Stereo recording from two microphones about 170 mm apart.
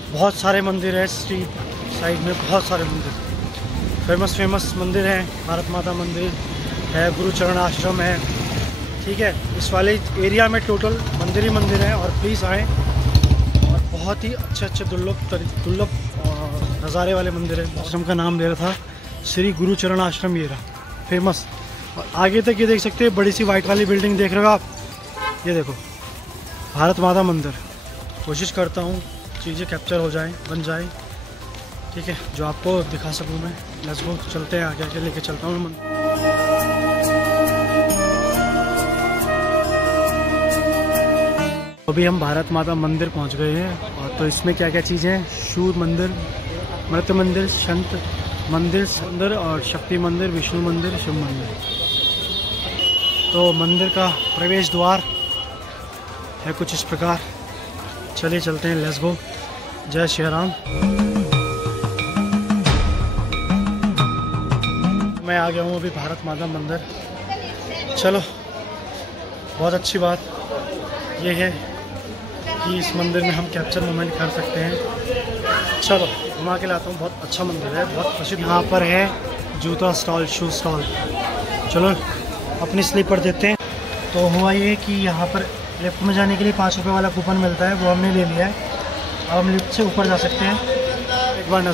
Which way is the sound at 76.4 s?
Centre (ahead or behind).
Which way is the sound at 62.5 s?
Centre (ahead or behind).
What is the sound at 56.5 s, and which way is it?
Speech, centre (ahead or behind).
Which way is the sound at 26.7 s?
5° left (ahead or behind).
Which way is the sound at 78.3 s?
Centre (ahead or behind).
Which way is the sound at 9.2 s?
Centre (ahead or behind).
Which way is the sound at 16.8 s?
Centre (ahead or behind).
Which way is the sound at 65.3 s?
Centre (ahead or behind).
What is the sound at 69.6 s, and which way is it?
Speech, centre (ahead or behind).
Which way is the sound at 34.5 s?
5° left (ahead or behind).